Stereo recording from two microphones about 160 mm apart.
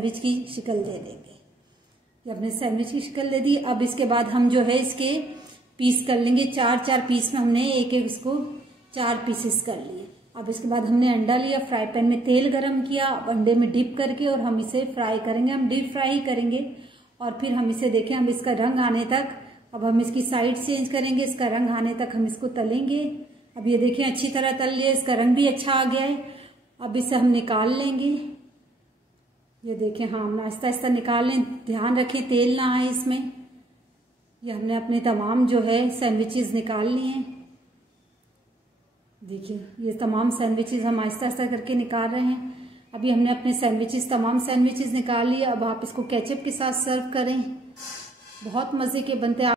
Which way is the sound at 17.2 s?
30° right (ahead or behind).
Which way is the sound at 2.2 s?
35° right (ahead or behind).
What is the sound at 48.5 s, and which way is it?
A woman's voice, 35° right (ahead or behind).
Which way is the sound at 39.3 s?
35° right (ahead or behind).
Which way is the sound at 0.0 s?
35° right (ahead or behind).